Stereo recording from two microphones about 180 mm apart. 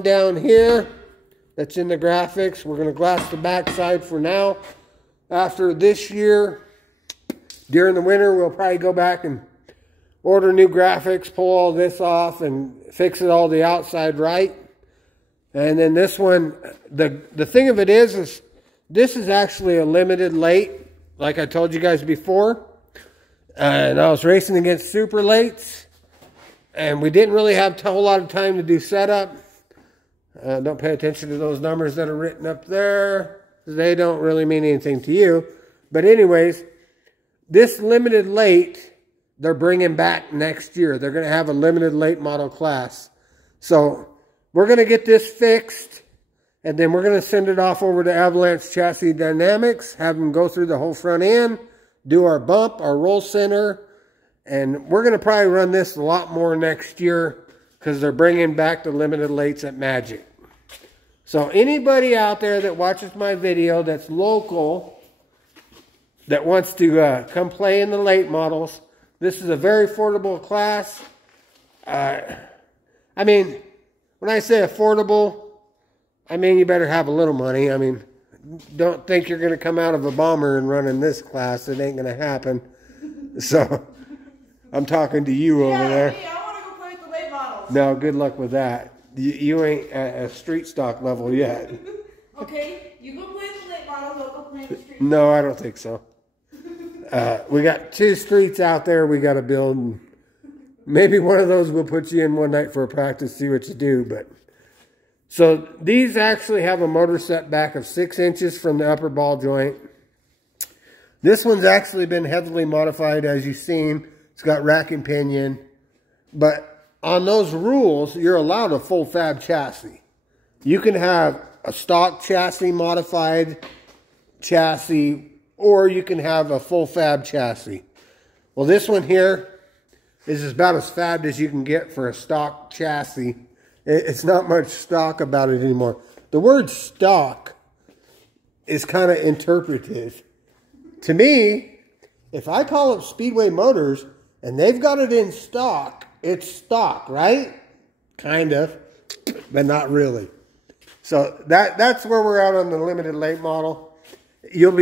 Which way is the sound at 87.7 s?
5° right (ahead or behind).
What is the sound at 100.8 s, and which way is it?
A man's voice, 20° left (ahead or behind).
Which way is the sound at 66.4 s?
5° left (ahead or behind).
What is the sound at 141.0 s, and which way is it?
Speech, 20° right (ahead or behind).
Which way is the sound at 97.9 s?
25° left (ahead or behind).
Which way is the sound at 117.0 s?
10° left (ahead or behind).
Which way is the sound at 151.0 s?
15° right (ahead or behind).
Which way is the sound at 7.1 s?
20° left (ahead or behind).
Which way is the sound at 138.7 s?
15° right (ahead or behind).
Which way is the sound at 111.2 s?
15° left (ahead or behind).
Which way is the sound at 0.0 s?
Centre (ahead or behind).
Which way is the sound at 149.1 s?
65° right (ahead or behind).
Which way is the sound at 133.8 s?
15° right (ahead or behind).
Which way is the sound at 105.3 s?
10° left (ahead or behind).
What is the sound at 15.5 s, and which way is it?
A man's voice, 15° left (ahead or behind).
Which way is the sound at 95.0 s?
Centre (ahead or behind).